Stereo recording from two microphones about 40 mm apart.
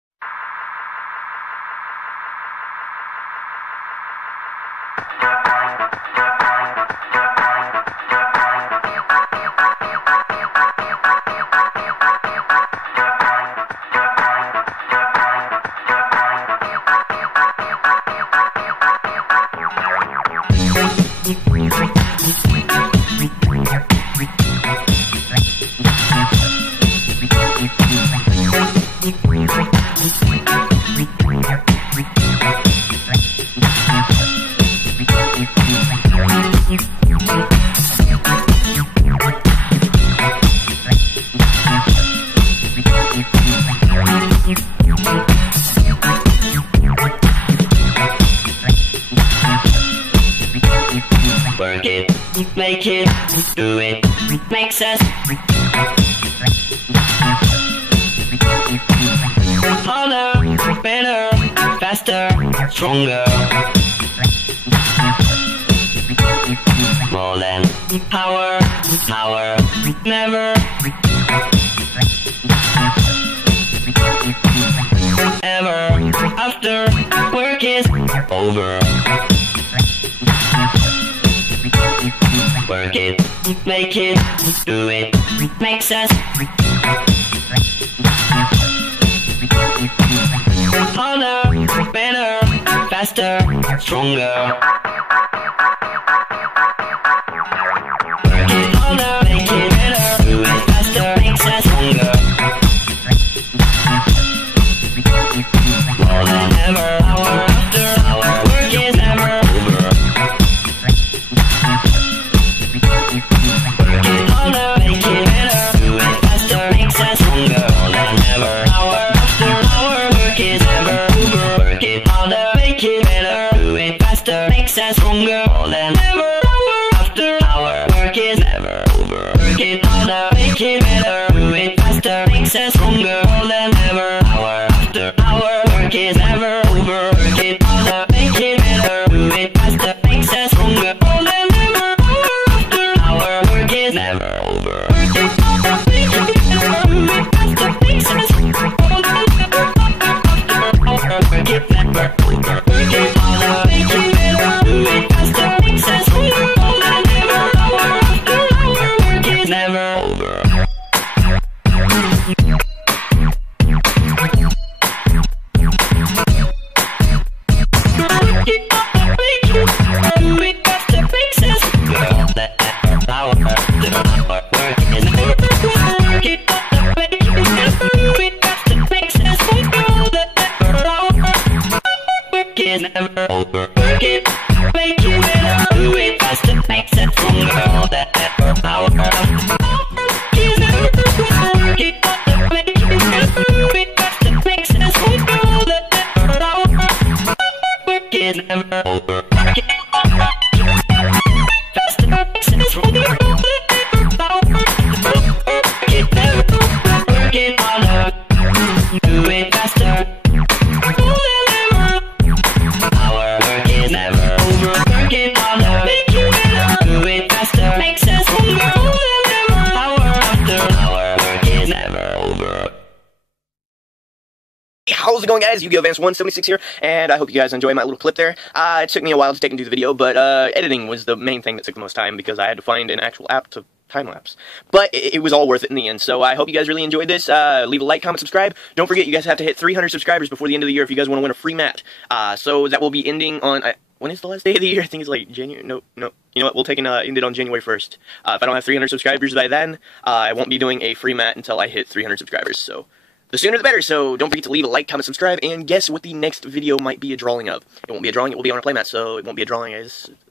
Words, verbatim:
Work it, make it, do it, makes us harder, better, faster, stronger, more than power, power, never, ever, after work is over. Work it, make it, do it, makes us harder, better, faster, stronger. Work it harder, make it better, do it faster, makes us stronger. More than ever, hour after hour, work is never over. Work it harder, make it better, do it faster, makes us stronger. More than ever, hour after hour, work is never over. Work it harder, make it better, do it faster, makes us stronger. More than ever, hour after hour, work is never over. Work it harder, make it better, do it faster, makes us stronger. More than ever, hour after hour, work is never over. Work it harder, make it better, do it faster, makes us stronger. More than ever, hour after hour, work is never over. Work it harder, make it better, do it faster, makes us stronger. More than ever, hour after hour, work is never over. Work it harder, make it better, do it faster, makes us stronger. More than ever, hour after hour, work is never over. Never over. Work it, make it better, do it faster, makes it stronger. All that ever power is never over. Work it, make it better, do it faster, makes it stronger. All that ever power, work is never over. Work it faster, makes it stronger. All that ever power, work it never over. Work it harder, do it faster. How's it going, guys? Yu-Gi-Oh! Advance one seventy-six here, and I hope you guys enjoy my little clip there. Uh, it took me a while to take and do the video, but uh, editing was the main thing that took the most time because I had to find an actual app to time-lapse. But it, it was all worth it in the end, so I hope you guys really enjoyed this. Uh, leave a like, comment, subscribe. Don't forget, you guys have to hit three hundred subscribers before the end of the year if you guys want to win a free mat. Uh, so that will be ending on... Uh, when is the last day of the year? I think it's like January... No, no. You know what? We'll take and uh, end it on January first. Uh, if I don't have three hundred subscribers by then, uh, I won't be doing a free mat until I hit three hundred subscribers, so... The sooner the better, so don't forget to leave a like, comment, subscribe, and guess what the next video might be a drawing of. It won't be a drawing, it will be on a playmat, so it won't be a drawing, guys.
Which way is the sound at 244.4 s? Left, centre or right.
Right.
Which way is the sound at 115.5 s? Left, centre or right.
Left.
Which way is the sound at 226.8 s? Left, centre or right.
Right.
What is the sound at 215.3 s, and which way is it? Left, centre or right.
Music, left.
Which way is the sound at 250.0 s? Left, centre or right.
Right.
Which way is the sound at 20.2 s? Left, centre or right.
Left.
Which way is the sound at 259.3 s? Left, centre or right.
Right.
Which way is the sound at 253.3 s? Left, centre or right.
Right.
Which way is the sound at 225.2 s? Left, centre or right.
Right.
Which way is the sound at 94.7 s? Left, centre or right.
Left.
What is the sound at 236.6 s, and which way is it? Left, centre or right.
Speech, right.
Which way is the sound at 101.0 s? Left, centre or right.
Centre.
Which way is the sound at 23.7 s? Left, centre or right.
Left.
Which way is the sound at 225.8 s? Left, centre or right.
Right.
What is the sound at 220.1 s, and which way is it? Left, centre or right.
Music, left.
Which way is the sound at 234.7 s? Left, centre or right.
Right.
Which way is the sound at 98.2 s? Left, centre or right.
Left.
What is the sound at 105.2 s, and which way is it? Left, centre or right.
Music, left.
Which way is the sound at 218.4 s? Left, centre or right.
Left.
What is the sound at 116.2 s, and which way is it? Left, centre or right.
Music, left.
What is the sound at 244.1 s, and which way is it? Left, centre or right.
Speech, right.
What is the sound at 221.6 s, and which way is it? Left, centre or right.
Music, centre.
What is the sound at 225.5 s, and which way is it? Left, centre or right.
Speech, right.